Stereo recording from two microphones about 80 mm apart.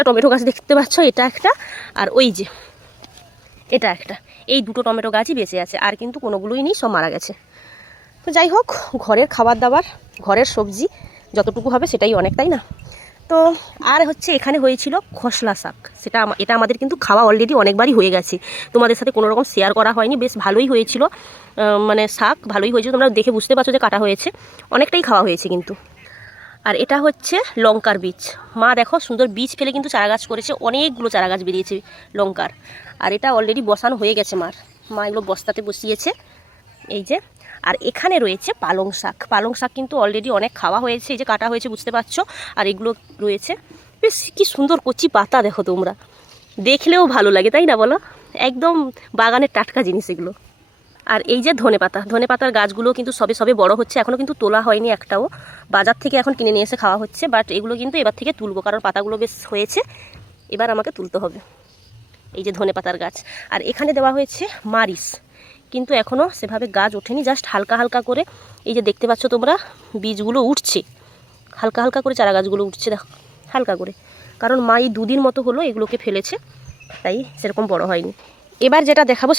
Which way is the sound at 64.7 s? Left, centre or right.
Left.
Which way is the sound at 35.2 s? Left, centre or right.
Left.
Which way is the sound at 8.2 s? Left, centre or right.
Left.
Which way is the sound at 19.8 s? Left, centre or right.
Left.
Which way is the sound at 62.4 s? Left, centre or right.
Centre.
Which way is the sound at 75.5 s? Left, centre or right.
Centre.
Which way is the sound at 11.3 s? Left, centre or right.
Left.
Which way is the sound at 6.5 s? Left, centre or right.
Left.